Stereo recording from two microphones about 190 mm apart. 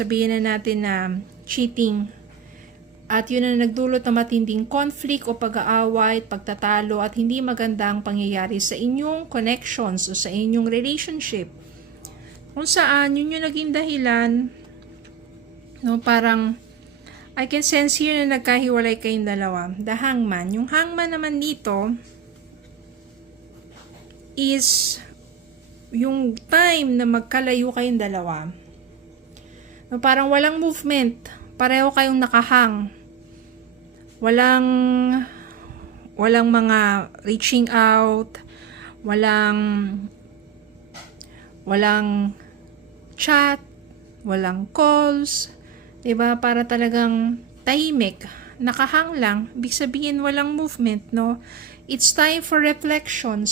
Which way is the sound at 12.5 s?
60° right (ahead or behind).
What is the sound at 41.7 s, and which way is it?
A woman's voice, 50° right (ahead or behind).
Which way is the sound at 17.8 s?
60° right (ahead or behind).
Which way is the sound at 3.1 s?
40° right (ahead or behind).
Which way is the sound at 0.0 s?
50° right (ahead or behind).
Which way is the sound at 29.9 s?
40° right (ahead or behind).